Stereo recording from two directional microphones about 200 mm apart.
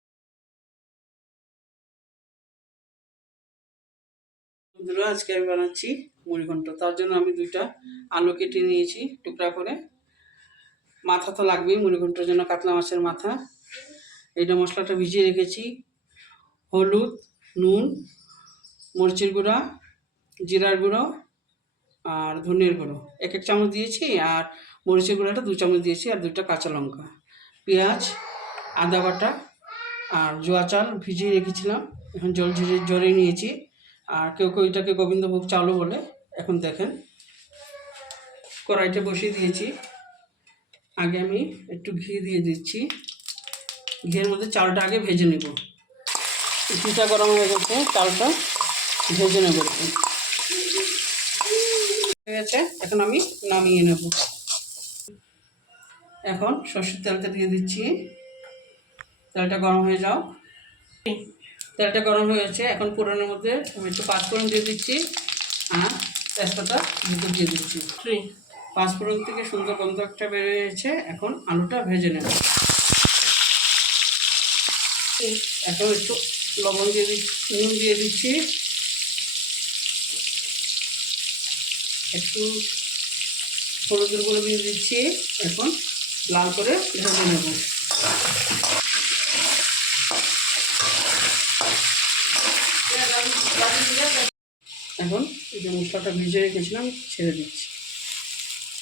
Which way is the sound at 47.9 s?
25° right (ahead or behind).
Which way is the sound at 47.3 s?
5° right (ahead or behind).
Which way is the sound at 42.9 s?
20° right (ahead or behind).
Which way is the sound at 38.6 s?
55° right (ahead or behind).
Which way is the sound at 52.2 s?
50° right (ahead or behind).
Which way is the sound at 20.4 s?
50° right (ahead or behind).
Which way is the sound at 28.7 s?
40° right (ahead or behind).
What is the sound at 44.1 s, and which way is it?
Speech, 55° right (ahead or behind).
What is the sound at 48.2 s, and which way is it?
Frying, 5° right (ahead or behind).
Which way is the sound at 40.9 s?
55° right (ahead or behind).